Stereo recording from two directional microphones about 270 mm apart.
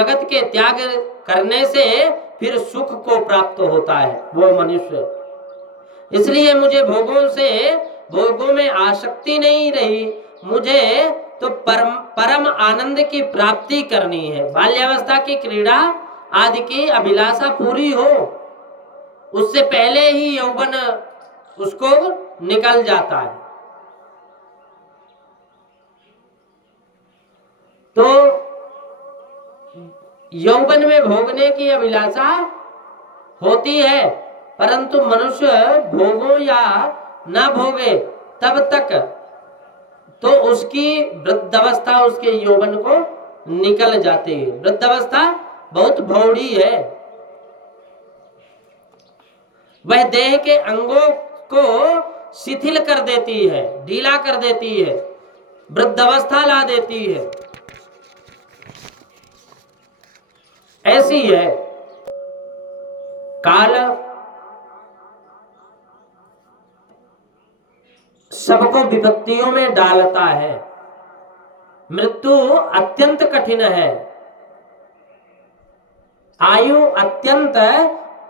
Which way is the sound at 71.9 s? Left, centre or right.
Centre.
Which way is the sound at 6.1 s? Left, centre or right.
Centre.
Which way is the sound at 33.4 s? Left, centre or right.
Centre.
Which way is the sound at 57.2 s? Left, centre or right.
Right.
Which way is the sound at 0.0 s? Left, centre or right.
Centre.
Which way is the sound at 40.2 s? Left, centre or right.
Centre.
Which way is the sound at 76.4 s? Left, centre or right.
Centre.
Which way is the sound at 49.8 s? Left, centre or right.
Centre.